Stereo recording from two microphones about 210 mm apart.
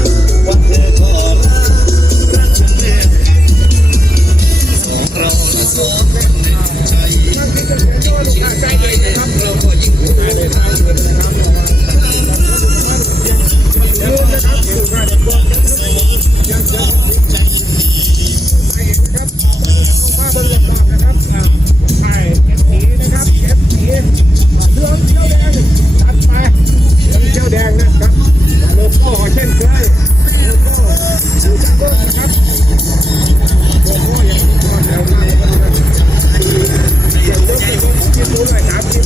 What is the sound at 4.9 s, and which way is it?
Music, 50° right (ahead or behind).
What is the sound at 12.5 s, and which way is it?
Music, 30° right (ahead or behind).